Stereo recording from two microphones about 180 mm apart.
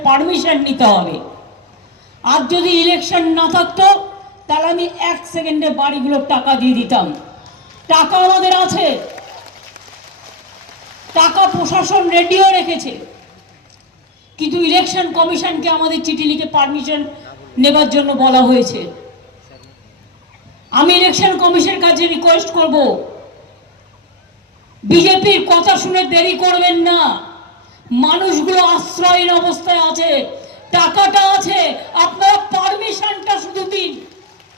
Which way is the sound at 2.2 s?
65° right (ahead or behind).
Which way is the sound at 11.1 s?
55° right (ahead or behind).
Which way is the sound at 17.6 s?
70° right (ahead or behind).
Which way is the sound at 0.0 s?
65° right (ahead or behind).